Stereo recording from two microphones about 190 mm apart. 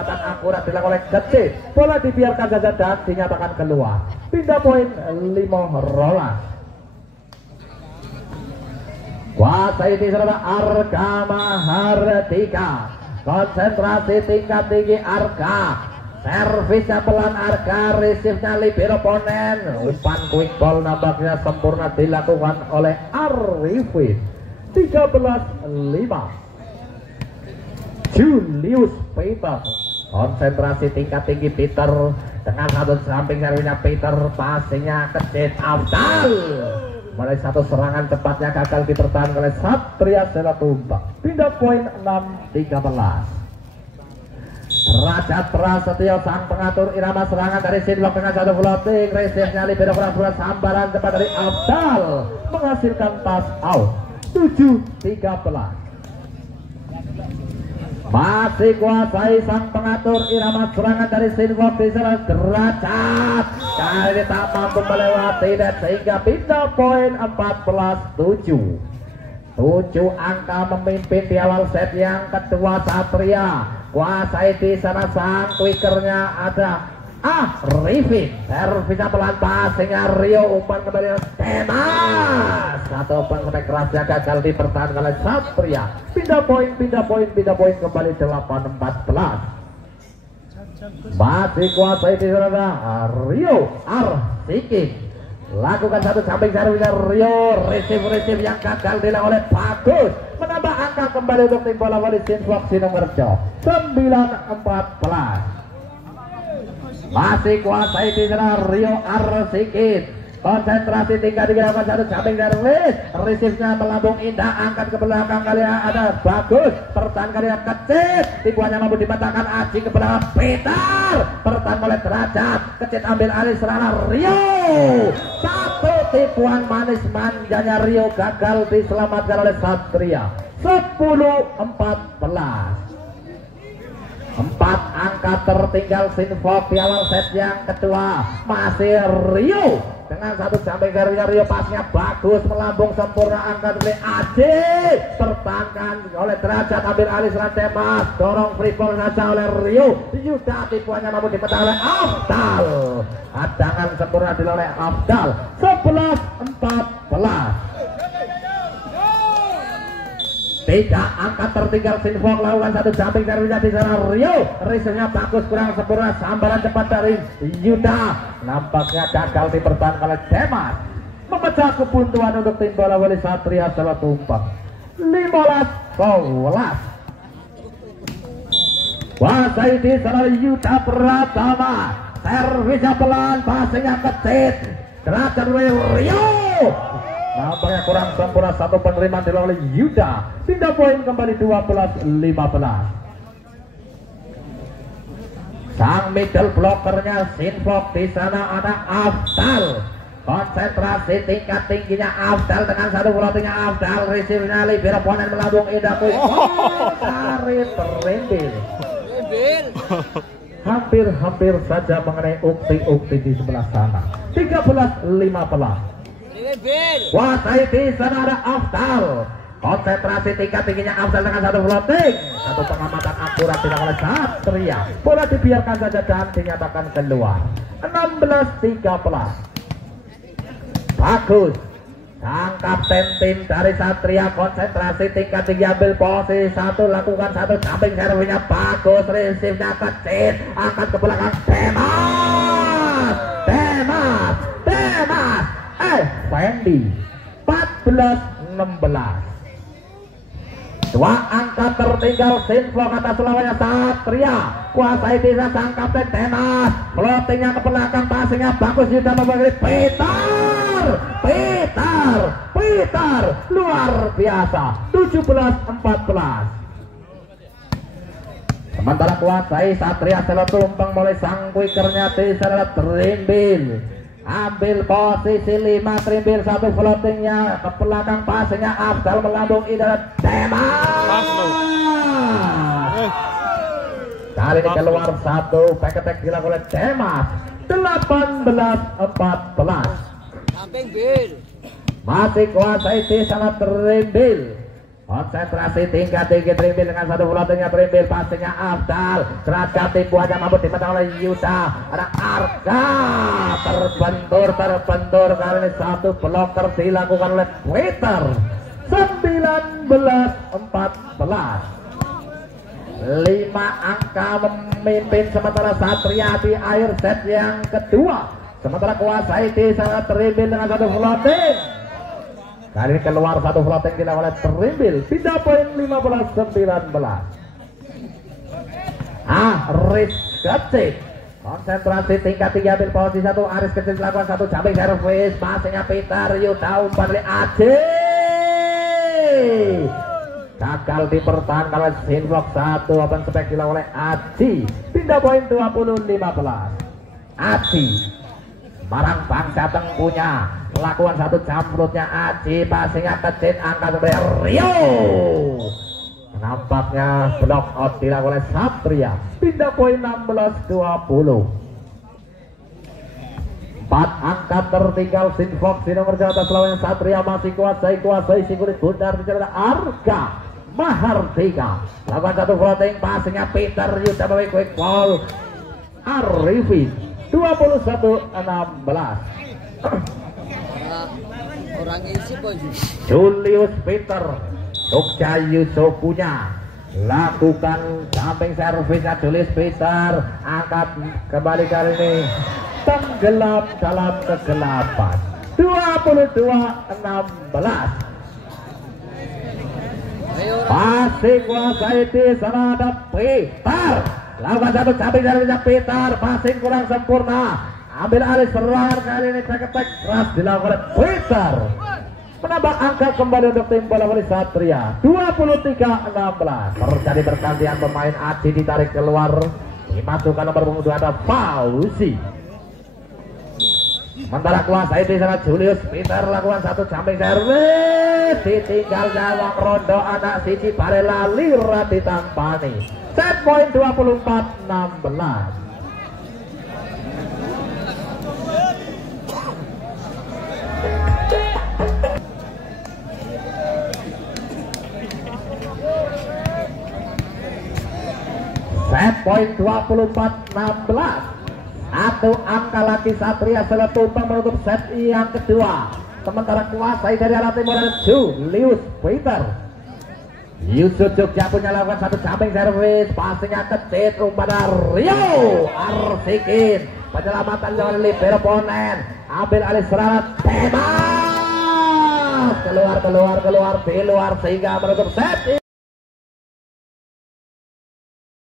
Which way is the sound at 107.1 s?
10° right (ahead or behind).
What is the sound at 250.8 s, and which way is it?
Speech, 10° right (ahead or behind).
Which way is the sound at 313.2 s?
10° right (ahead or behind).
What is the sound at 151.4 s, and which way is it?
A man's voice, 10° right (ahead or behind).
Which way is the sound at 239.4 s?
10° right (ahead or behind).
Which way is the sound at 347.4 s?
10° right (ahead or behind).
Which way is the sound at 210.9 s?
10° right (ahead or behind).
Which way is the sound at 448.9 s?
10° right (ahead or behind).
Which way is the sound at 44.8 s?
Centre (ahead or behind).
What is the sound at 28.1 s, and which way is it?
A man's voice, 15° right (ahead or behind).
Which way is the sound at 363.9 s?
10° right (ahead or behind).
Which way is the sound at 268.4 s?
10° right (ahead or behind).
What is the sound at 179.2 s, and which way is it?
A man's voice, 10° right (ahead or behind).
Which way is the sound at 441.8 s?
10° right (ahead or behind).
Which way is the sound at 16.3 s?
15° right (ahead or behind).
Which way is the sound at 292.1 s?
10° right (ahead or behind).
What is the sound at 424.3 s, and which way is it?
Speech, 10° right (ahead or behind).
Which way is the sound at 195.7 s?
10° right (ahead or behind).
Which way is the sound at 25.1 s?
10° right (ahead or behind).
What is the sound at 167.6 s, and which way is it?
A man's voice, 15° right (ahead or behind).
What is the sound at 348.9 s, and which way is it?
A man's voice, 10° right (ahead or behind).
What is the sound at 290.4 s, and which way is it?
Speech, 30° right (ahead or behind).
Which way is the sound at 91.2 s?
10° right (ahead or behind).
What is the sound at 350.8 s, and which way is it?
A man's voice, 10° right (ahead or behind).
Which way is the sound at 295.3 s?
10° right (ahead or behind).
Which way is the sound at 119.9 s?
10° right (ahead or behind).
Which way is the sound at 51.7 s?
10° right (ahead or behind).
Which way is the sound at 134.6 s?
10° right (ahead or behind).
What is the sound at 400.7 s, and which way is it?
A man's voice, 10° right (ahead or behind).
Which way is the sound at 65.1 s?
10° right (ahead or behind).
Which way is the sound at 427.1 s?
10° right (ahead or behind).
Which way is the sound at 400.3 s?
25° right (ahead or behind).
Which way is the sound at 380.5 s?
25° right (ahead or behind).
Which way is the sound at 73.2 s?
10° right (ahead or behind).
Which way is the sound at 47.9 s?
10° right (ahead or behind).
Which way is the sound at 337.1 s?
10° right (ahead or behind).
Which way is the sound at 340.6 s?
10° right (ahead or behind).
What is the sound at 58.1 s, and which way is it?
A man's voice, 10° right (ahead or behind).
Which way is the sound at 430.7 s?
10° right (ahead or behind).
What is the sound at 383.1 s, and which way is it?
A man's voice, 10° right (ahead or behind).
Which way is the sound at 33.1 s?
15° right (ahead or behind).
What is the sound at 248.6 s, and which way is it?
Speech, 10° right (ahead or behind).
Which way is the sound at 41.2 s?
10° right (ahead or behind).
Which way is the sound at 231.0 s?
15° right (ahead or behind).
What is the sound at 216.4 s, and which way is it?
Speech, 30° right (ahead or behind).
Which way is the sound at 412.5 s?
10° right (ahead or behind).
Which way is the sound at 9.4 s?
15° right (ahead or behind).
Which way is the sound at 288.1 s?
10° right (ahead or behind).